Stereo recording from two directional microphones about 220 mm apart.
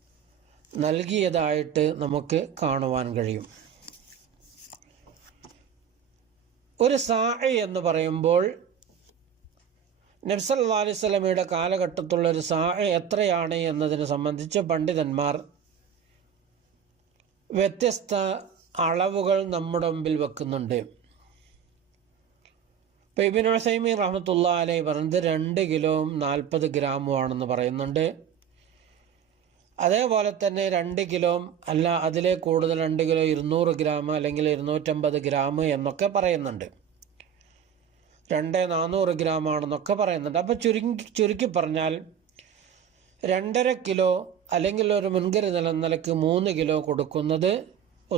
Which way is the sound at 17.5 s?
30° right (ahead or behind).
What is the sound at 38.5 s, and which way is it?
Speech, 30° right (ahead or behind).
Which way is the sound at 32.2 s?
30° right (ahead or behind).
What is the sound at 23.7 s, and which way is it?
A man's voice, 30° right (ahead or behind).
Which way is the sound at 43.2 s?
30° right (ahead or behind).